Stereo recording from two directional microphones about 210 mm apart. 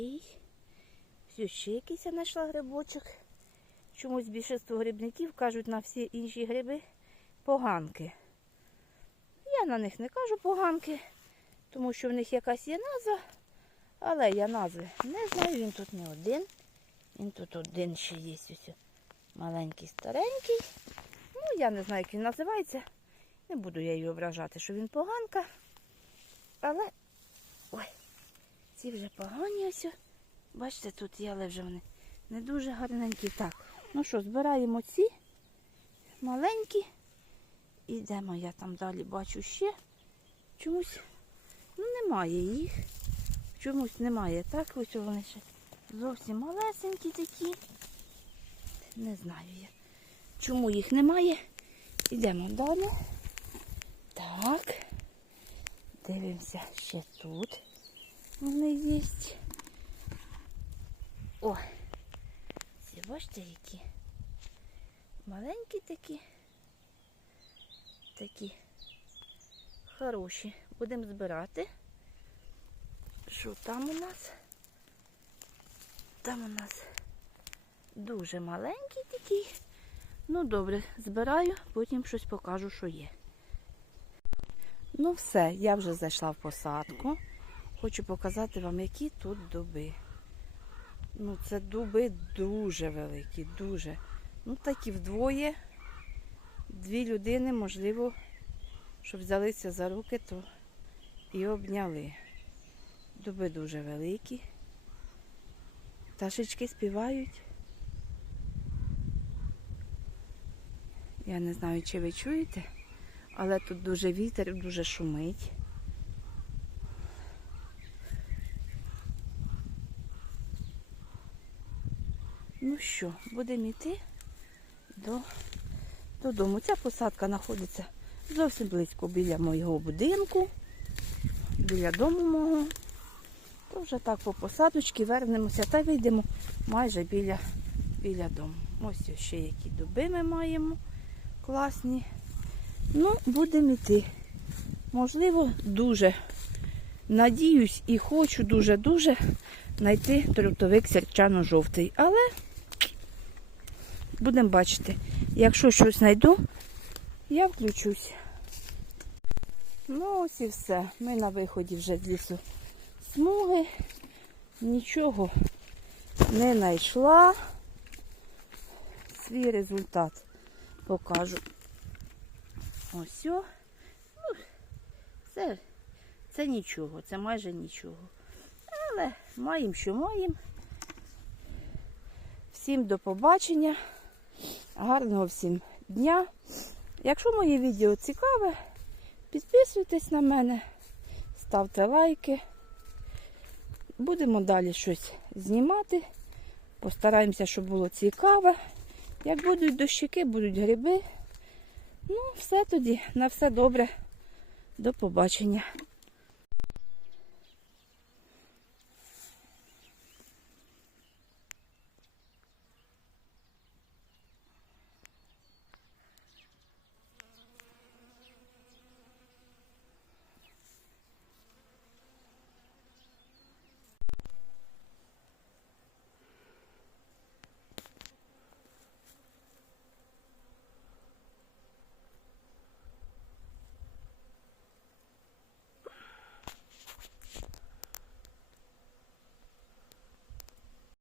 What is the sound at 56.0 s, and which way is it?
Speech, 15° right (ahead or behind).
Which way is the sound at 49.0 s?
Centre (ahead or behind).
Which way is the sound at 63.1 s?
Centre (ahead or behind).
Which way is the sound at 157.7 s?
15° right (ahead or behind).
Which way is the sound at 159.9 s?
10° right (ahead or behind).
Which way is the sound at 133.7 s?
5° left (ahead or behind).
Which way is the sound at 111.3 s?
Centre (ahead or behind).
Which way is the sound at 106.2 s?
Centre (ahead or behind).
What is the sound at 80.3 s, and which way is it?
Speech, 5° right (ahead or behind).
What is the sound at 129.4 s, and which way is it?
Speech, 25° right (ahead or behind).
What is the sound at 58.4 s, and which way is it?
Speech, 15° right (ahead or behind).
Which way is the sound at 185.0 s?
25° right (ahead or behind).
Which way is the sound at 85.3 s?
10° right (ahead or behind).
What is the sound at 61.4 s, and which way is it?
Speech, 20° right (ahead or behind).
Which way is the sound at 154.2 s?
40° right (ahead or behind).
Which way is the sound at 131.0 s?
60° left (ahead or behind).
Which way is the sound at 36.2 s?
5° right (ahead or behind).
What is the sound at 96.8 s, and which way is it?
Speech, centre (ahead or behind).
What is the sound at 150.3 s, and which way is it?
Speech, 35° right (ahead or behind).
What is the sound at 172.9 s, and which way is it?
Speech, 10° right (ahead or behind).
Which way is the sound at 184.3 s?
25° right (ahead or behind).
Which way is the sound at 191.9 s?
25° right (ahead or behind).